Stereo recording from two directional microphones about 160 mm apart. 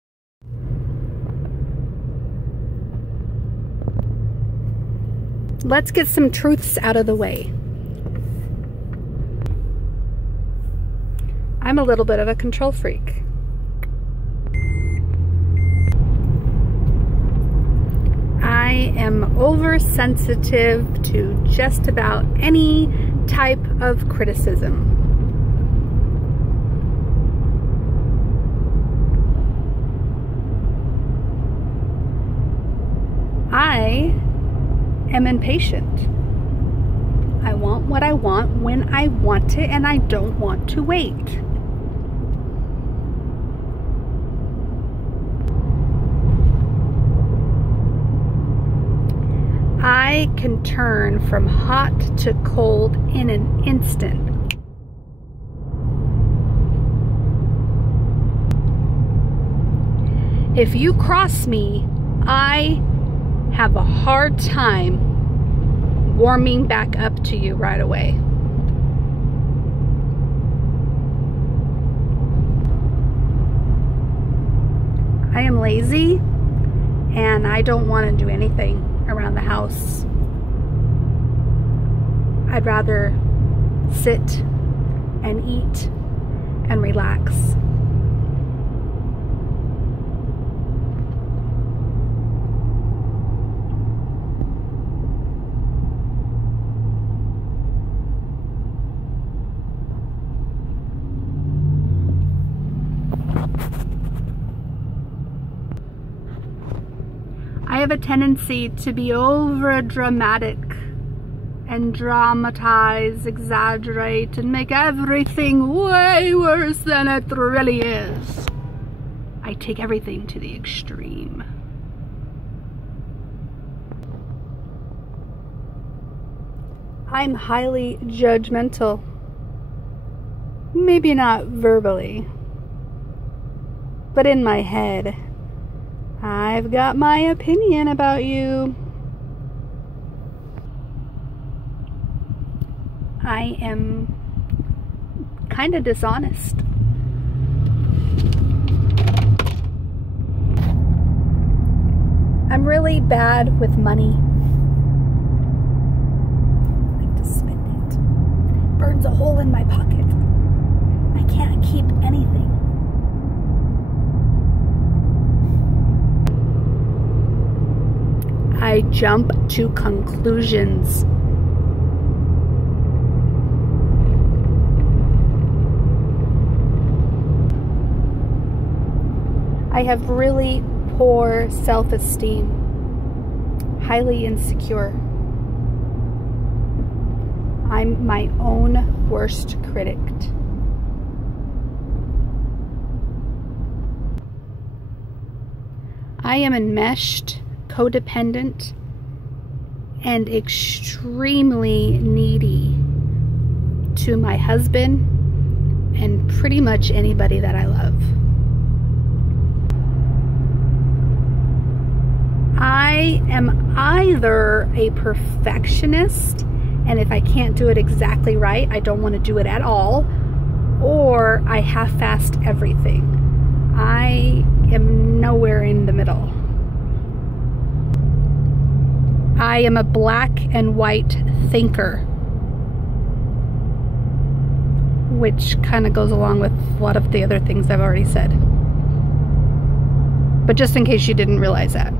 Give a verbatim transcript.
Let's get some truths out of the way. I'm a little bit of a control freak. I am oversensitive to just about any type of criticism. I am impatient. I want what I want when I want it, and I don't want to wait. I can turn from hot to cold in an instant. If you cross me, I have a hard time warming back up to you right away. I am lazy and I don't want to do anything around the house. I'd rather sit and eat and relax. I have a tendency to be over dramatic and dramatize, exaggerate, and make everything way worse than it really is. I take everything to the extreme. I'm highly judgmental. Maybe not verbally, but in my head. I've got my opinion about you. I am kind of dishonest. I'm really bad with money. I like to spend it. Burns a hole in my pocket. I can't keep anything. I jump to conclusions. I have really poor self-esteem, highly insecure. I'm my own worst critic. I am enmeshed, codependent, and extremely needy to my husband and pretty much anybody that I love. I am either a perfectionist, and if I can't do it exactly right, I don't want to do it at all, or I half-assed everything. I am nowhere in the middle. I am a black and white thinker, which kind of goes along with a lot of the other things I've already said. But just in case you didn't realize that.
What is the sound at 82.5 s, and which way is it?
Speech, 15° left (ahead or behind).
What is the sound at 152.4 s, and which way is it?
Speech, 20° left (ahead or behind).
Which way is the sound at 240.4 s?
15° left (ahead or behind).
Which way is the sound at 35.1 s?
10° left (ahead or behind).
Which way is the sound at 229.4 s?
15° left (ahead or behind).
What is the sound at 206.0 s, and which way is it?
A woman's voice, 25° left (ahead or behind).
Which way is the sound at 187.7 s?
15° left (ahead or behind).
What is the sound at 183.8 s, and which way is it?
A woman's voice, 15° left (ahead or behind).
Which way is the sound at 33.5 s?
15° left (ahead or behind).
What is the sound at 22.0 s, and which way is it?
A woman's voice, 10° left (ahead or behind).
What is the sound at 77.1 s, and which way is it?
Speech, 15° left (ahead or behind).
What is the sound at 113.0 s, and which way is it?
Speech, centre (ahead or behind).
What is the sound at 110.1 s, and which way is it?
A woman's voice, 5° left (ahead or behind).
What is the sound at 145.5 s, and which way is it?
Speech, 10° left (ahead or behind).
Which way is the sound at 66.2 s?
15° left (ahead or behind).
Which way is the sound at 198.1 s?
25° left (ahead or behind).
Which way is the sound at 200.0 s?
25° left (ahead or behind).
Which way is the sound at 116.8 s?
Centre (ahead or behind).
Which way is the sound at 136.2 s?
10° left (ahead or behind).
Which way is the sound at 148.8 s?
75° left (ahead or behind).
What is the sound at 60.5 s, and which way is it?
Speech, 15° left (ahead or behind).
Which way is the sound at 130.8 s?
10° left (ahead or behind).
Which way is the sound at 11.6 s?
15° left (ahead or behind).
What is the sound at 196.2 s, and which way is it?
A woman's voice, 25° left (ahead or behind).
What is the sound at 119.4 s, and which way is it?
Speech, 5° left (ahead or behind).